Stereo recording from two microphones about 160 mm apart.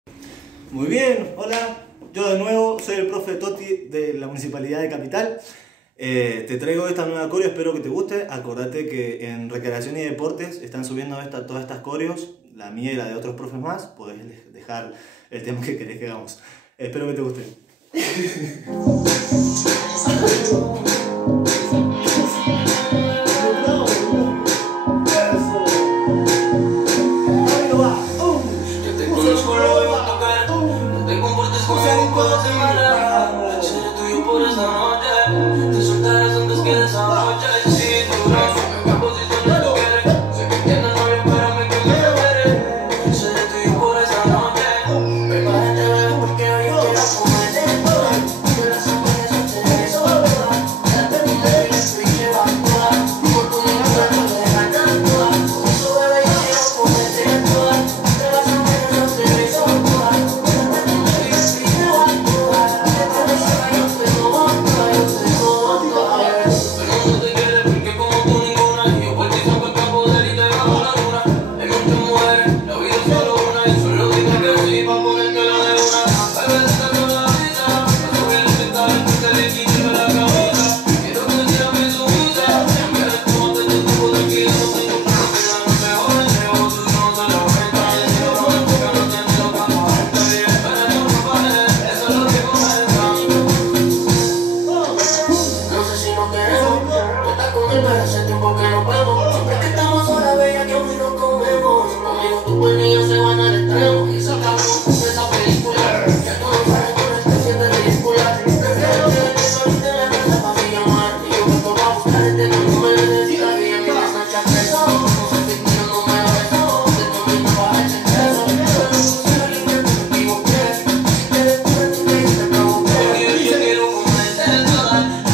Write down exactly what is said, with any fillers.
Muy bien, hola, yo de nuevo soy el profe Toti de la Municipalidad de Capital. Eh, te traigo esta nueva coreo, espero que te guste. Acordate que en Recreación y Deportes están subiendo esta, todas estas coreos, la mía y la de otros profes más. Podés dejar el tema que querés que hagamos. Eh, espero que te guste.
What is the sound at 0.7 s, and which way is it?
A man's voice, 20° left (ahead or behind).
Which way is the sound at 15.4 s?
20° left (ahead or behind).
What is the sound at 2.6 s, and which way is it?
Speech, centre (ahead or behind).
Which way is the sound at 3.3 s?
20° left (ahead or behind).